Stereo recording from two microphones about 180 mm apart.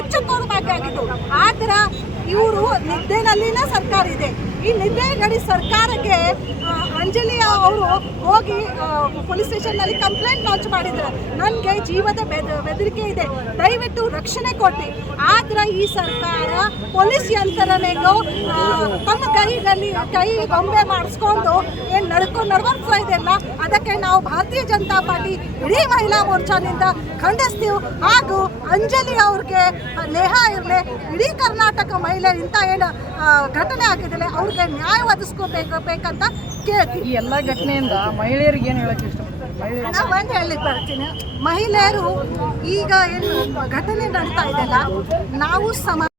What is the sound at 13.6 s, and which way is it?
Speech, 10° left (ahead or behind).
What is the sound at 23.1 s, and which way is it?
Speech, 10° left (ahead or behind).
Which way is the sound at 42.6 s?
Centre (ahead or behind).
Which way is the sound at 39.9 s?
Centre (ahead or behind).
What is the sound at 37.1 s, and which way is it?
Speech, 20° right (ahead or behind).